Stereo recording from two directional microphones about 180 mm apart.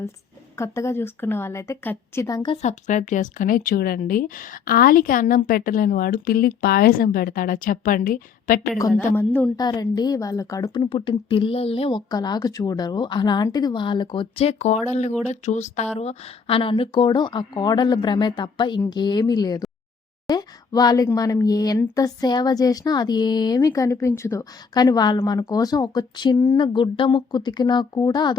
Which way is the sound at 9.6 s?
25° left (ahead or behind).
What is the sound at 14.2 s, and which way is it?
A woman's voice, 35° left (ahead or behind).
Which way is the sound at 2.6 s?
40° left (ahead or behind).